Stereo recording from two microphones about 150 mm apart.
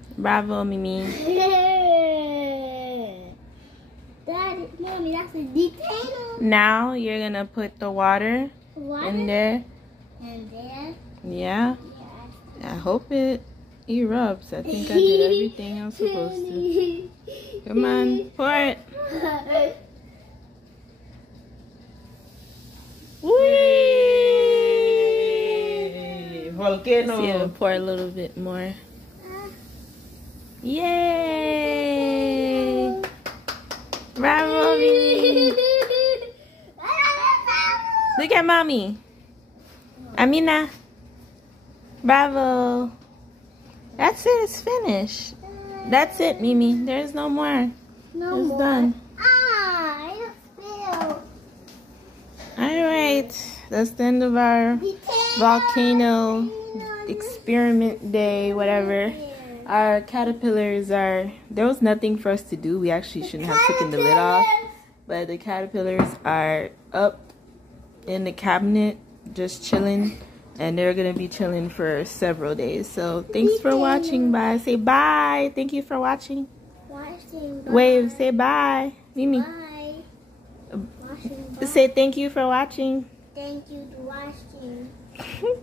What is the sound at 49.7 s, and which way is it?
Babbling, 15° right (ahead or behind).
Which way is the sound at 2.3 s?
40° right (ahead or behind).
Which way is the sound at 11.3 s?
Centre (ahead or behind).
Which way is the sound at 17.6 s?
5° left (ahead or behind).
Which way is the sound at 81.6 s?
Centre (ahead or behind).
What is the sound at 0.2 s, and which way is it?
A child's voice, centre (ahead or behind).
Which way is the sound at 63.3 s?
20° right (ahead or behind).